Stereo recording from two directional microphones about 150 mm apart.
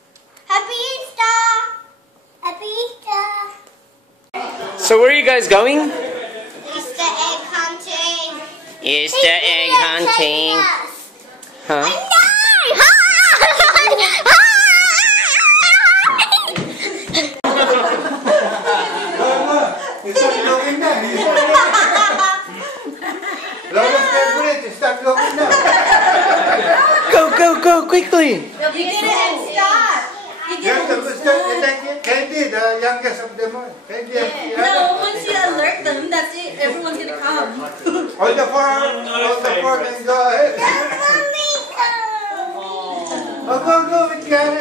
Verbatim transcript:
Happy Easter! Happy Easter! So where are you guys going? Easter egg hunting. Easter egg hunting. Huh? I know! Go, go, go, quickly! You did it and stop! You did it. Candy, the youngest of them all. Yeah. No, once you alert them, that's it. Everyone's gonna come. All the four, all the four can go ahead. Oh, go, go, we got it.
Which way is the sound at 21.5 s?
Centre (ahead or behind).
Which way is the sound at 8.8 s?
Centre (ahead or behind).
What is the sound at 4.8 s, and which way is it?
A child's voice, 5° right (ahead or behind).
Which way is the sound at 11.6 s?
5° right (ahead or behind).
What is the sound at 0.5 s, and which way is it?
Child singing, centre (ahead or behind).